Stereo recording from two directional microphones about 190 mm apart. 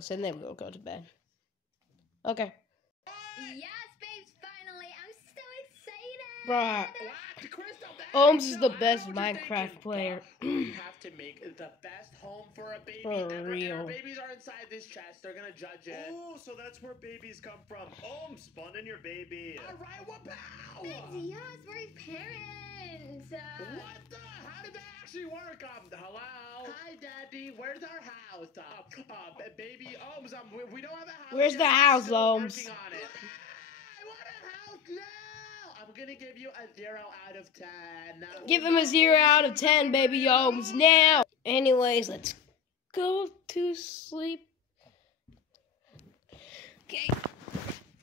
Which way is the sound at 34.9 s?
45° left (ahead or behind).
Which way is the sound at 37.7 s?
40° left (ahead or behind).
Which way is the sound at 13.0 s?
25° left (ahead or behind).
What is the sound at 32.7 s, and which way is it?
Bleat, 50° left (ahead or behind).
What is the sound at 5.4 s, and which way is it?
Child singing, 40° left (ahead or behind).